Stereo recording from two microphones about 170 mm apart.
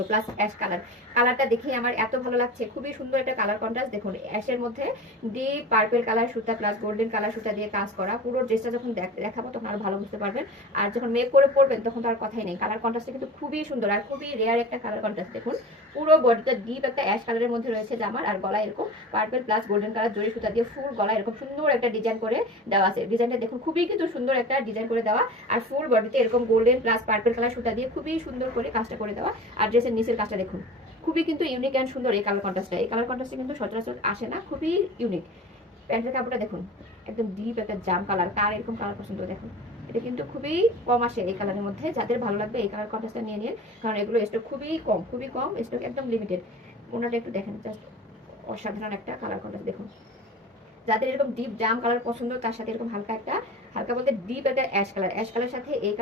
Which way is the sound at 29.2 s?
35° right (ahead or behind).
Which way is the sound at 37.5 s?
40° right (ahead or behind).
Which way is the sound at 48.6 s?
45° right (ahead or behind).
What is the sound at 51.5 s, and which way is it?
A woman's voice, 35° right (ahead or behind).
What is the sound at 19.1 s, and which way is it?
A woman's voice, 30° right (ahead or behind).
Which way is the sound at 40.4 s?
40° right (ahead or behind).